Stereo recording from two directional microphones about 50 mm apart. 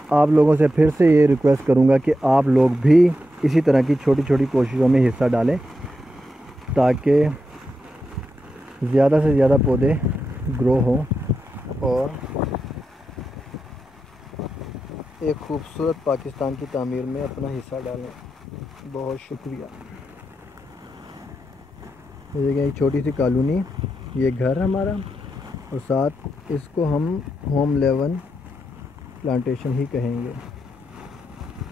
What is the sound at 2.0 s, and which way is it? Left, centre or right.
Speech, centre.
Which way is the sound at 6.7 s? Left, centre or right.
Centre.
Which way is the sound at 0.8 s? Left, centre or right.
Right.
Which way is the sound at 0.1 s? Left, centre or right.
Centre.